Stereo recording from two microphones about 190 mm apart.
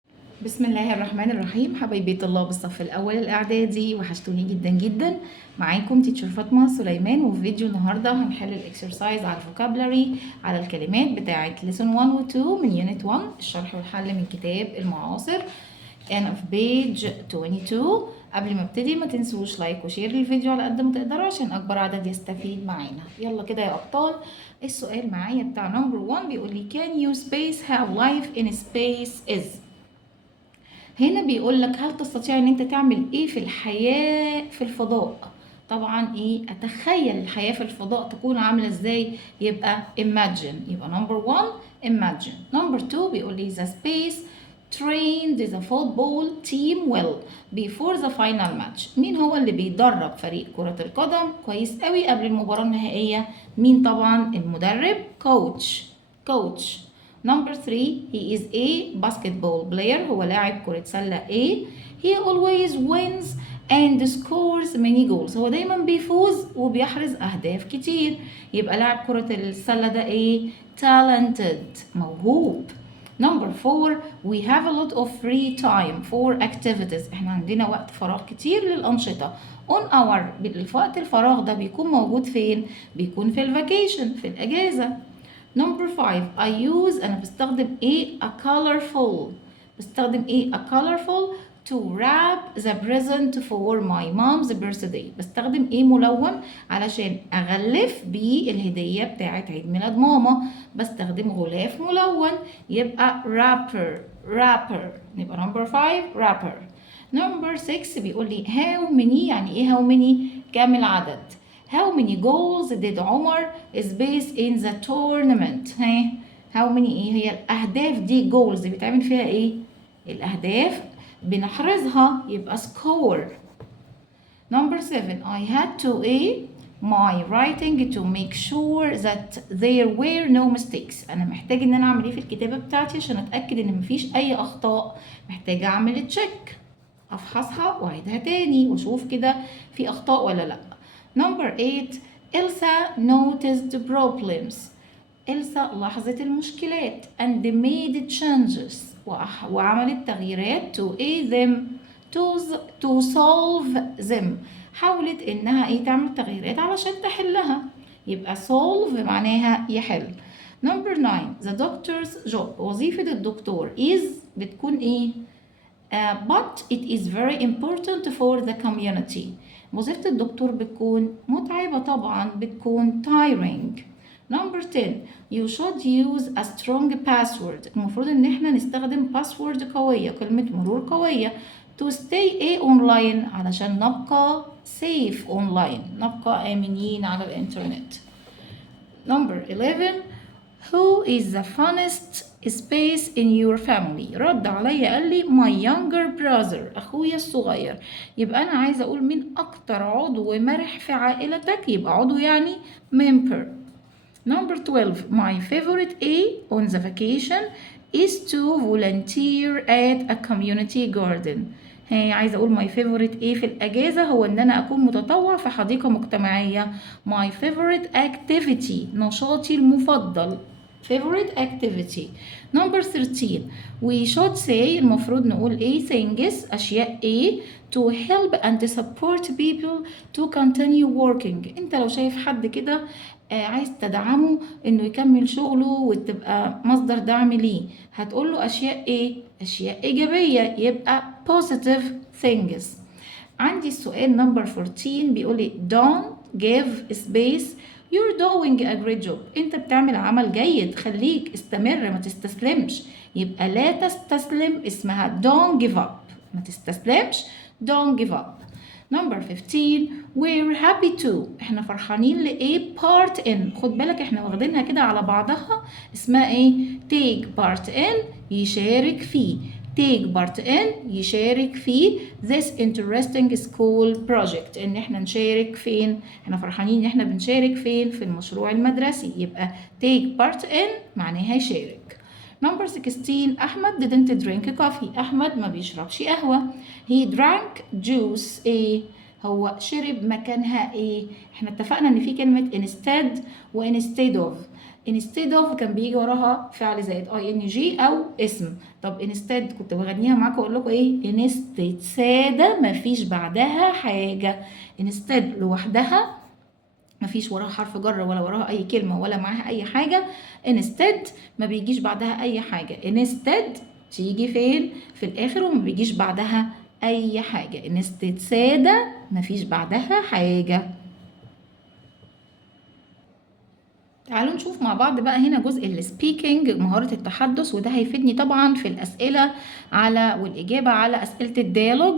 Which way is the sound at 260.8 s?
50° right (ahead or behind).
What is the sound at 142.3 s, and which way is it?
A woman's voice, 45° right (ahead or behind).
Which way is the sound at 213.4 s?
55° right (ahead or behind).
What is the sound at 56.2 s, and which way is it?
A man's voice, 40° right (ahead or behind).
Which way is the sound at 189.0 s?
35° right (ahead or behind).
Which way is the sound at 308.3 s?
45° right (ahead or behind).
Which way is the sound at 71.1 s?
50° right (ahead or behind).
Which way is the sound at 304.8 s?
50° right (ahead or behind).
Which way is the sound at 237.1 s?
45° right (ahead or behind).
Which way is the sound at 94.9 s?
45° right (ahead or behind).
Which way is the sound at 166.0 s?
40° right (ahead or behind).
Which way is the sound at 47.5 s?
45° right (ahead or behind).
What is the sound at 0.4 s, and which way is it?
A woman's voice, 40° right (ahead or behind).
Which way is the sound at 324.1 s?
40° right (ahead or behind).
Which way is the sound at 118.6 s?
45° right (ahead or behind).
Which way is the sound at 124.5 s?
45° right (ahead or behind).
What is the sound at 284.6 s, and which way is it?
A woman's voice, 45° right (ahead or behind).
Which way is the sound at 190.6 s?
55° right (ahead or behind).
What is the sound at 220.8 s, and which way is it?
A woman's voice, 30° right (ahead or behind).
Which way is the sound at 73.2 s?
45° right (ahead or behind).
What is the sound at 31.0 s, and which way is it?
A woman's voice, 45° right (ahead or behind).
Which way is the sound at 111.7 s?
45° right (ahead or behind).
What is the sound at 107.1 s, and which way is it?
A woman's voice, 50° right (ahead or behind).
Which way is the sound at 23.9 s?
40° right (ahead or behind).